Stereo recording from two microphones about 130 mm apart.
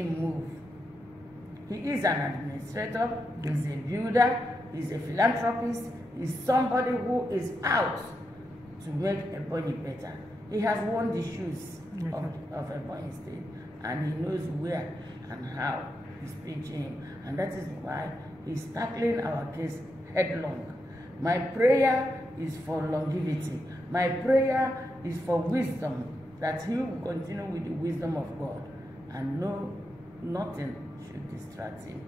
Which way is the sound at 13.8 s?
25° right (ahead or behind).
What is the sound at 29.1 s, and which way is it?
A woman's voice, 25° right (ahead or behind).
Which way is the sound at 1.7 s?
25° right (ahead or behind).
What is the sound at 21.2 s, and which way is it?
A woman's voice, 25° right (ahead or behind).